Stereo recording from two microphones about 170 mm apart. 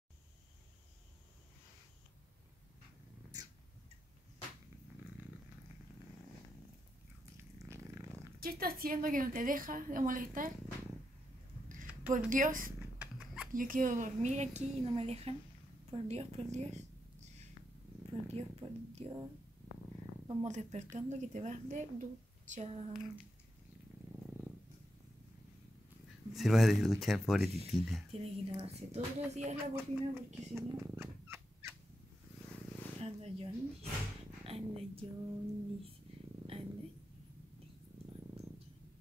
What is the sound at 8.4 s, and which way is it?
A woman's voice, 60° right (ahead or behind).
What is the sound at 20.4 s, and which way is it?
A woman's voice, 45° right (ahead or behind).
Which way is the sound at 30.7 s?
15° right (ahead or behind).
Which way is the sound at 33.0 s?
35° right (ahead or behind).